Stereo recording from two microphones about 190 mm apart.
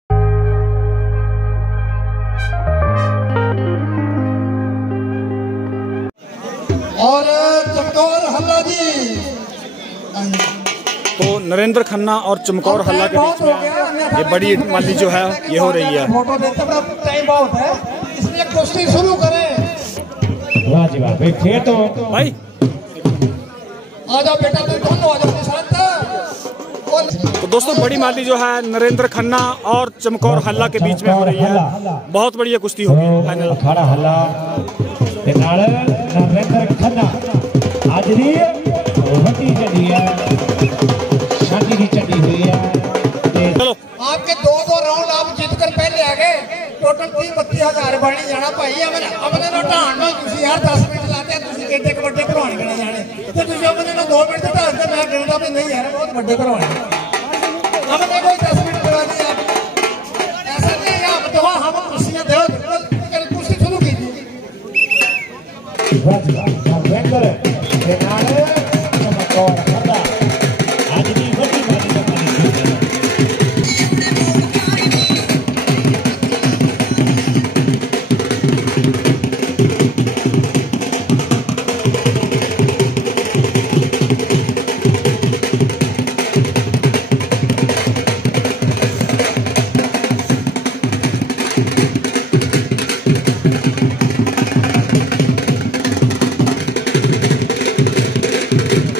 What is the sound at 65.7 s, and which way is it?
Music, 55° left (ahead or behind).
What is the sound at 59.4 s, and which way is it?
Music, 50° left (ahead or behind).